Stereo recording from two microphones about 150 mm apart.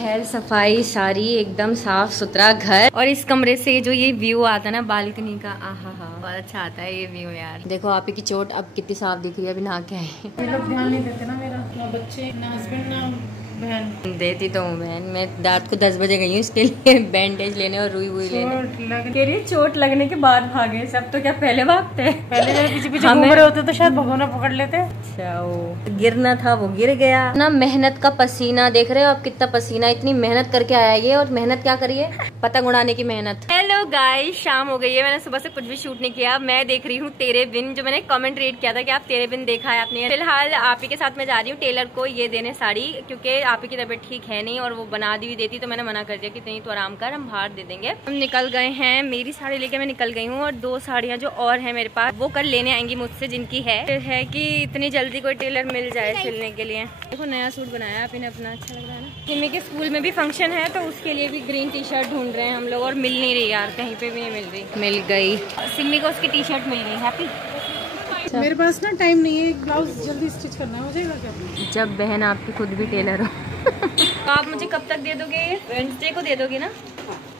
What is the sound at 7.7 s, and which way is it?
A woman's voice, 45° left (ahead or behind).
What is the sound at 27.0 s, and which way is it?
A woman's voice, 10° right (ahead or behind).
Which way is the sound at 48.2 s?
5° right (ahead or behind).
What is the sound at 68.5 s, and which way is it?
A woman's voice, 85° left.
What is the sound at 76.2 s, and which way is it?
A woman's voice, 5° right (ahead or behind).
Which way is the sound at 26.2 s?
20° right (ahead or behind).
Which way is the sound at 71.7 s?
30° left (ahead or behind).